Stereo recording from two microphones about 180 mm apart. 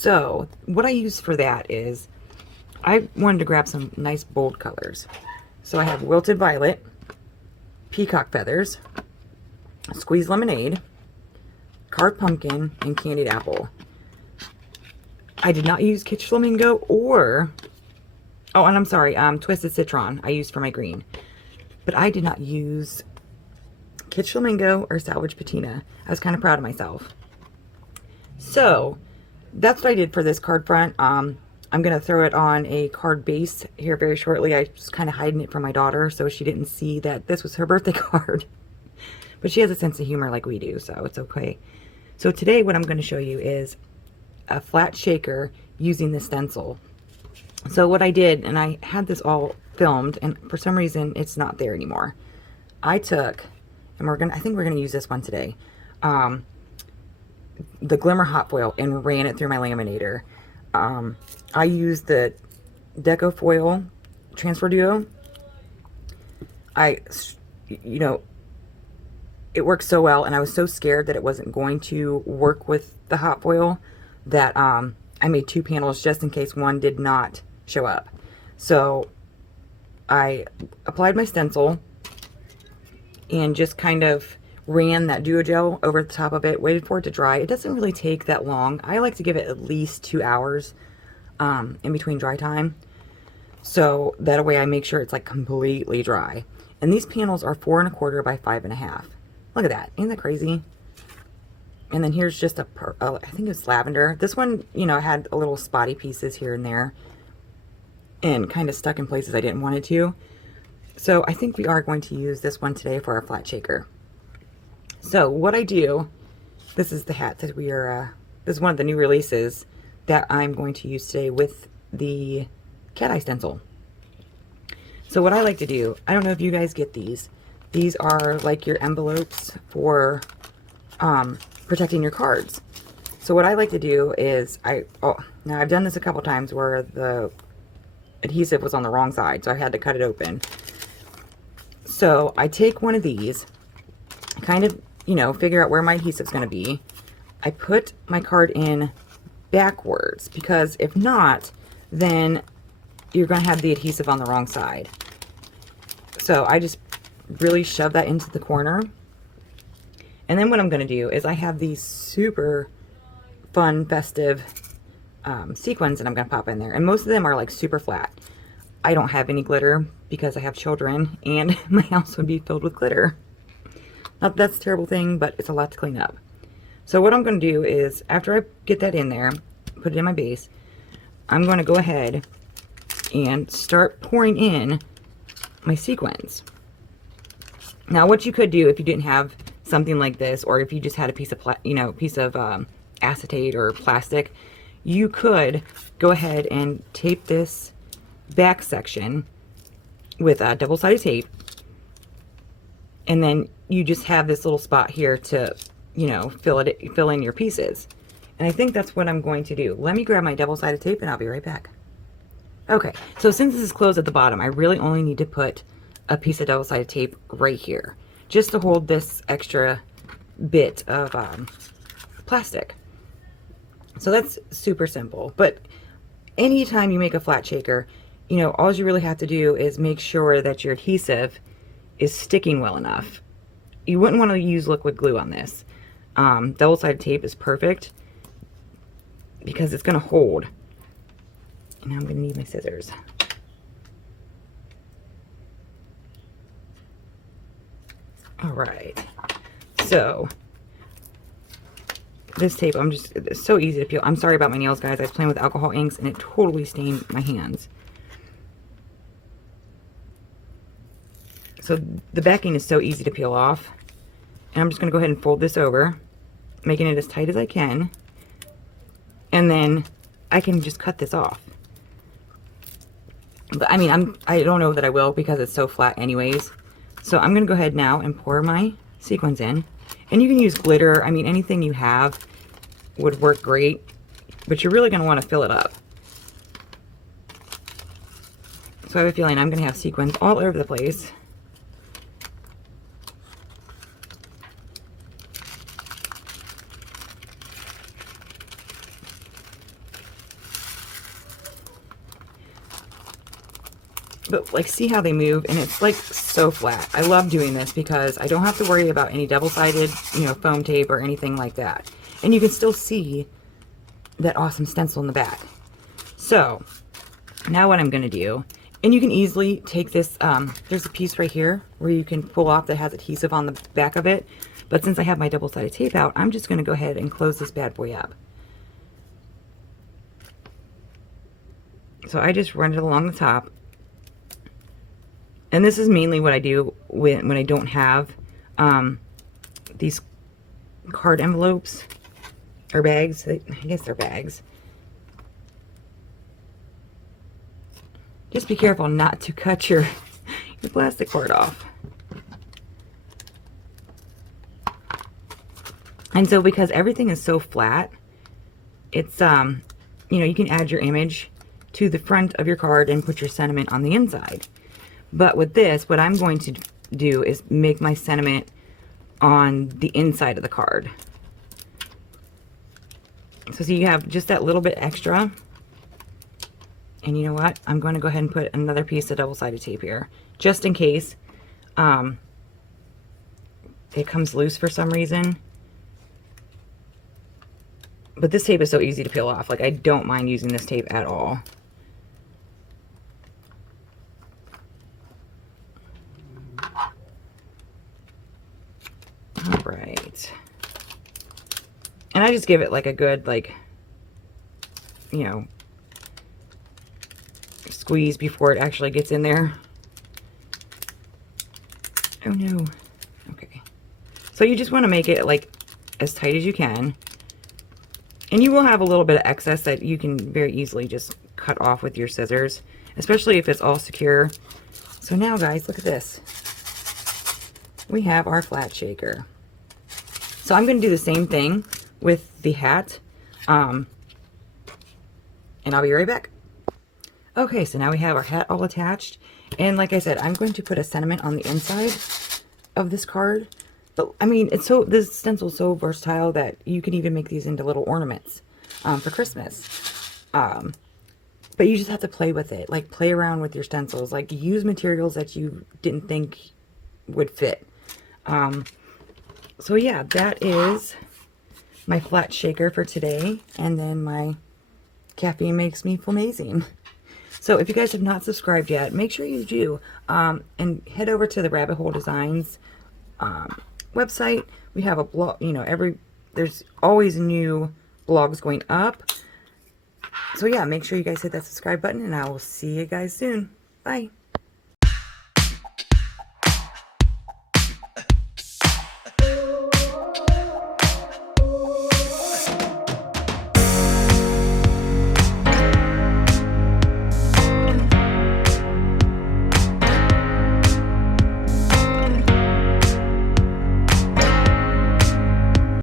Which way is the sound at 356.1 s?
45° left (ahead or behind).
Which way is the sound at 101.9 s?
25° left (ahead or behind).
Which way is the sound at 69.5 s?
15° left (ahead or behind).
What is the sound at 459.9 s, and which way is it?
Speech, 45° left (ahead or behind).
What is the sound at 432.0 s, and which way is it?
Speech, 35° left (ahead or behind).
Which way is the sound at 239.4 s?
45° left (ahead or behind).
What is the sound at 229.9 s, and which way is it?
Speech, 30° left (ahead or behind).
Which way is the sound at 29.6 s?
30° left (ahead or behind).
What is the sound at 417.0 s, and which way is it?
Typing, 20° left (ahead or behind).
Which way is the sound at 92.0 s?
25° left (ahead or behind).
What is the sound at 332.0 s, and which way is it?
Speech, 45° left (ahead or behind).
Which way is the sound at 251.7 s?
20° left (ahead or behind).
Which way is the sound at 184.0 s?
40° left (ahead or behind).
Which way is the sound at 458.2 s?
35° left (ahead or behind).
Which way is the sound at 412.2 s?
40° left (ahead or behind).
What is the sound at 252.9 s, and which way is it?
Speech, 40° left (ahead or behind).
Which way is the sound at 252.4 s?
40° left (ahead or behind).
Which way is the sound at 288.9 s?
35° left (ahead or behind).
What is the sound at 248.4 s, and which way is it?
Speech, 40° left (ahead or behind).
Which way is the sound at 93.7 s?
30° left (ahead or behind).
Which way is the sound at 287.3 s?
5° left (ahead or behind).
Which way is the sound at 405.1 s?
40° left (ahead or behind).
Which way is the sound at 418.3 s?
45° left (ahead or behind).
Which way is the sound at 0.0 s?
25° left (ahead or behind).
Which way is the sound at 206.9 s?
35° left (ahead or behind).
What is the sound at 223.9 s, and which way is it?
Speech, 30° left (ahead or behind).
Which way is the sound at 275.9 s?
30° left (ahead or behind).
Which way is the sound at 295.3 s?
20° left (ahead or behind).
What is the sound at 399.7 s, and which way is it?
Whispering, 35° left (ahead or behind).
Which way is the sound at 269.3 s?
45° left (ahead or behind).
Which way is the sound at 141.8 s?
30° left (ahead or behind).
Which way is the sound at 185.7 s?
35° left (ahead or behind).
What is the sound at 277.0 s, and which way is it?
Speech, 40° left (ahead or behind).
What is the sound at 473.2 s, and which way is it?
Speech, 20° left (ahead or behind).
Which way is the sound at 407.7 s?
40° left (ahead or behind).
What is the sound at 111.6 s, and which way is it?
Speech, 20° left (ahead or behind).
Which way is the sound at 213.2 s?
35° left (ahead or behind).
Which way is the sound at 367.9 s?
50° left (ahead or behind).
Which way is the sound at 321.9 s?
25° left (ahead or behind).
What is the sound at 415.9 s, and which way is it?
Speech, 40° left (ahead or behind).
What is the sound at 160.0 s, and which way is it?
Speech, 40° left (ahead or behind).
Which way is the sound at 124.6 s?
35° left (ahead or behind).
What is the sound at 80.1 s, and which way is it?
Speech, 20° left (ahead or behind).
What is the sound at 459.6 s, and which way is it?
Speech, 40° left (ahead or behind).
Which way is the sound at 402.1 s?
40° left (ahead or behind).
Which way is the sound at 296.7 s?
20° left (ahead or behind).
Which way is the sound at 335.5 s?
45° left (ahead or behind).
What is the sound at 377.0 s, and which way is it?
Speech, 35° left (ahead or behind).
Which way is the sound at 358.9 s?
45° left (ahead or behind).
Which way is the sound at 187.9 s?
40° left (ahead or behind).